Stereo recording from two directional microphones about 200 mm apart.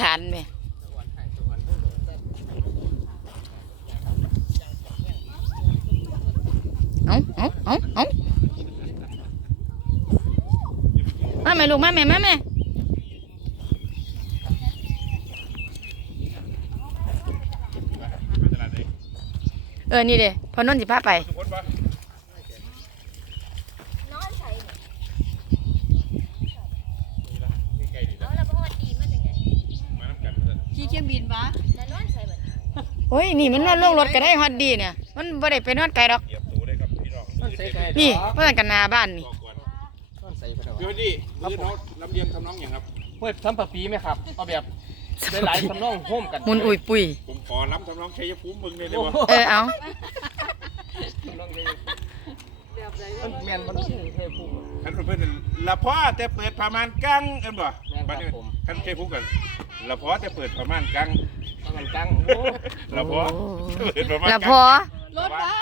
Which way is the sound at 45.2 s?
10° right (ahead or behind).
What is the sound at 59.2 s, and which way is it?
A child's voice, 40° left (ahead or behind).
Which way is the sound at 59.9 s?
5° right (ahead or behind).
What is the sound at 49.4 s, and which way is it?
Speech, 5° right (ahead or behind).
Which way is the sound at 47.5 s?
45° right (ahead or behind).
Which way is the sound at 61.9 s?
10° left (ahead or behind).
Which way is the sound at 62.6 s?
15° right (ahead or behind).